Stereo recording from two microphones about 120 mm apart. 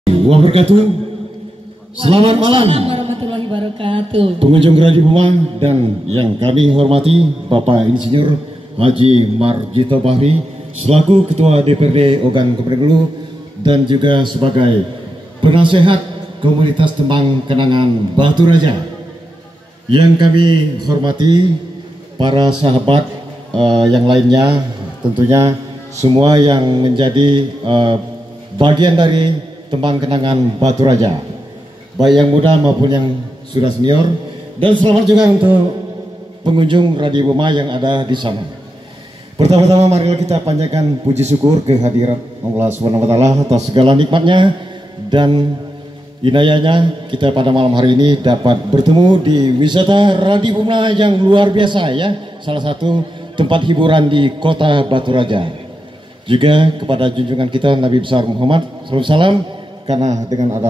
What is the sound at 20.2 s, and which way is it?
A man's voice, 40° right (ahead or behind).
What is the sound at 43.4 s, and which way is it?
A man's voice, 55° right (ahead or behind).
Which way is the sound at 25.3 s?
25° right (ahead or behind).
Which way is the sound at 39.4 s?
65° right (ahead or behind).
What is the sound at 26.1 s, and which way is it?
A man's voice, 35° right (ahead or behind).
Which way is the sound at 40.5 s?
65° right (ahead or behind).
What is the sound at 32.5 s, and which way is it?
A man's voice, 40° right (ahead or behind).